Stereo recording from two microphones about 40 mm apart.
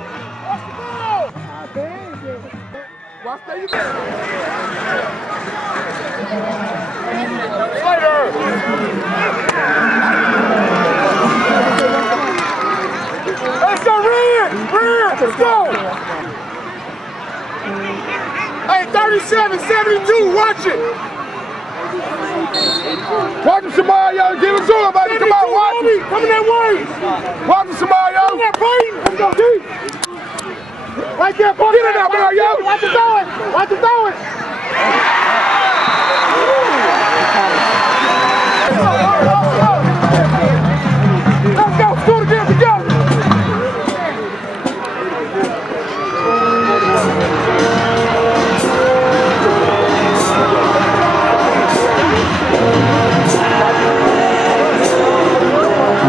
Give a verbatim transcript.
Let's go, rear! Rear! Let's go! Hey, thirty-seven, seventy-two, watch it! Watch him, Samayo. Give it to him, baby. Come on, watch him. Coming that way. Watch him, Samayo. Come on, Peyton. Let's go, deep. Right there, Peyton. Get it out, Mario. Watch it throw it. Watch it throw it. Let's go. Scoot again. Let's go.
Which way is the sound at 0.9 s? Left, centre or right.
Left.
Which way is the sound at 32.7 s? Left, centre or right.
Centre.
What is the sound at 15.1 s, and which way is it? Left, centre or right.
Speech, centre.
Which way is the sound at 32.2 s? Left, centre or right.
Right.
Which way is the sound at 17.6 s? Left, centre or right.
Centre.